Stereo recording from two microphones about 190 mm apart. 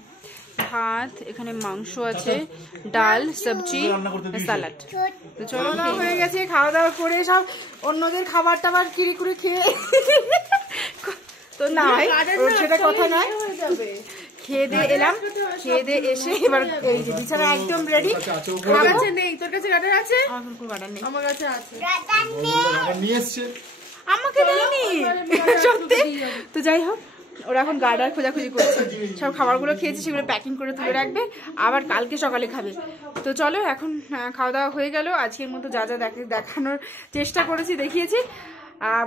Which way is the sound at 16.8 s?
15° left (ahead or behind).